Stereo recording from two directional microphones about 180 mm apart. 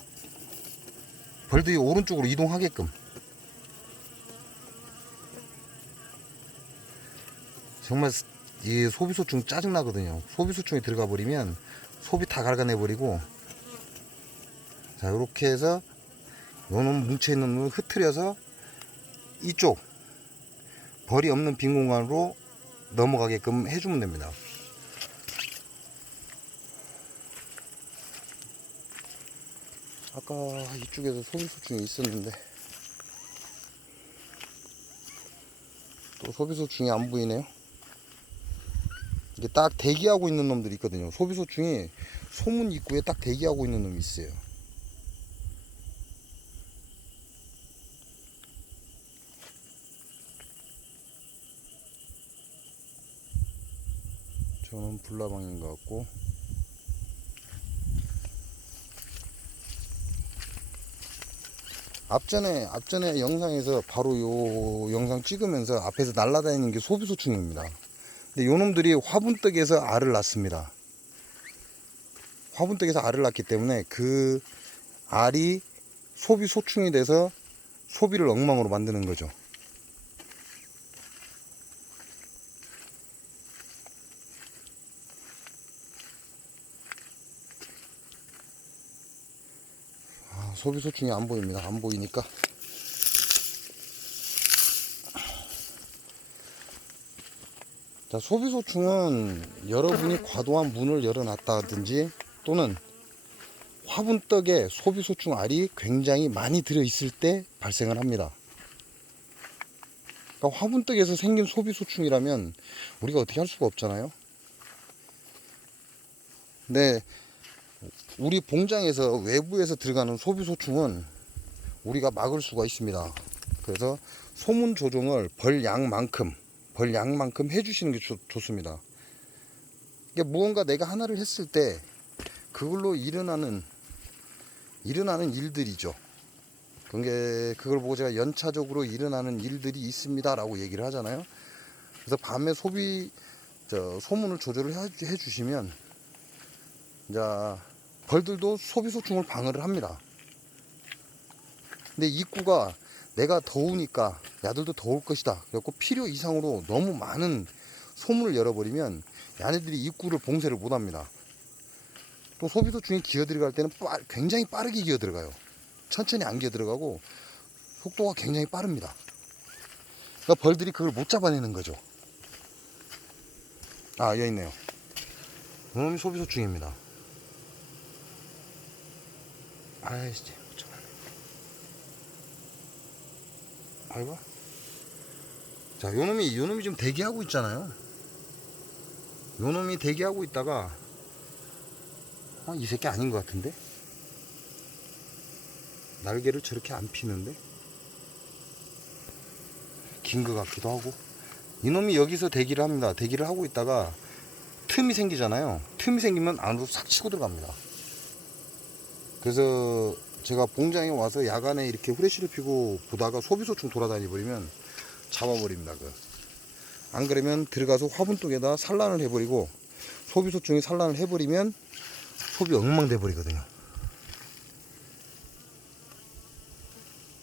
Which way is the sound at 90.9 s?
25° right (ahead or behind).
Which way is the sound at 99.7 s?
30° right (ahead or behind).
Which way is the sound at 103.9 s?
30° right (ahead or behind).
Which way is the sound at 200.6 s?
5° right (ahead or behind).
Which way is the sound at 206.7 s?
20° right (ahead or behind).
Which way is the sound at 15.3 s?
20° right (ahead or behind).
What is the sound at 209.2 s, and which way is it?
Speech, 25° right (ahead or behind).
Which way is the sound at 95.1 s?
20° right (ahead or behind).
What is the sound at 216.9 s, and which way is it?
Speech, 5° right (ahead or behind).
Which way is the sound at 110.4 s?
25° right (ahead or behind).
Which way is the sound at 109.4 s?
15° left (ahead or behind).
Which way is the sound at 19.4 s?
15° right (ahead or behind).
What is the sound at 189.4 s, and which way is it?
Speech, centre (ahead or behind).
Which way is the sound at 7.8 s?
25° right (ahead or behind).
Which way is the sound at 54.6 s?
15° right (ahead or behind).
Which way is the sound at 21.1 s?
15° right (ahead or behind).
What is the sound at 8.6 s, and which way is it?
Speech, 25° right (ahead or behind).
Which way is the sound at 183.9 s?
5° right (ahead or behind).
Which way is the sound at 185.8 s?
Centre (ahead or behind).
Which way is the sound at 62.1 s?
20° right (ahead or behind).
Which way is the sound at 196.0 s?
10° left (ahead or behind).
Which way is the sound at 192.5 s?
Centre (ahead or behind).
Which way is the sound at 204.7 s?
10° right (ahead or behind).